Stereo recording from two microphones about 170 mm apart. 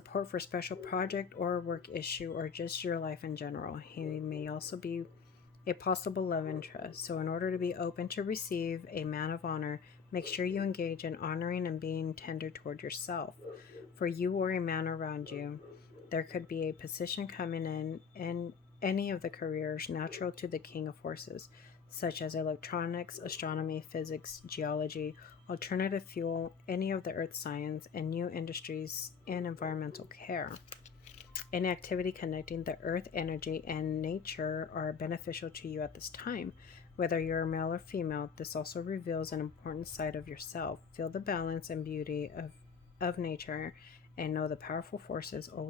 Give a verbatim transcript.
support for special project or work issue, or just your life in general. He may also be a possible love interest. So in order to be open to receive a man of honor, make sure you engage in honoring and being tender toward yourself. For you or a man around you, there could be a position coming in in any of the careers natural to the King of Horses, such as electronics, astronomy, physics, geology, alternative fuel, any of the earth science, and new industries and environmental care. Any activity connecting the earth energy and nature are beneficial to you at this time. Whether you're male or female, this also reveals an important side of yourself. Feel the balance and beauty of, of nature and know the powerful forces always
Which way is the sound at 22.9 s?
65° left (ahead or behind).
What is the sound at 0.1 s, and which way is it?
Speech, 65° left (ahead or behind).